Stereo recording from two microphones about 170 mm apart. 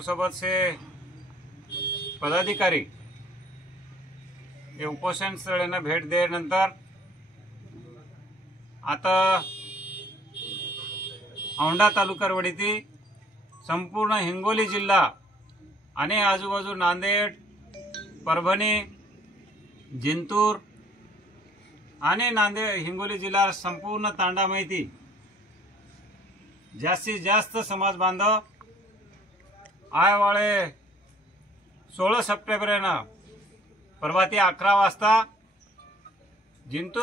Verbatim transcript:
सोबत से पदाधिकारी हे उपोषण स्थळांना भेट दिल्यानंतर आता औंढा तालुकावरती संपूर्ण हिंगोली जिल्हा आणि आजूबाजू नांदेड, परभणी, जिंतूर आणि नांदेड हिंगोली जिल्हा संपूर्ण तांडा माहिती जास्तीत जास्त समाज बांधव आय वाले सोळा सप्टेंबर परवा ते अकरा वाजता जिंतूर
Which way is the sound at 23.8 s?
35° right (ahead or behind).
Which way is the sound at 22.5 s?
20° left (ahead or behind).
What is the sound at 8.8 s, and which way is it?
A man's voice, centre (ahead or behind).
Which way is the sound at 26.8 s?
55° right (ahead or behind).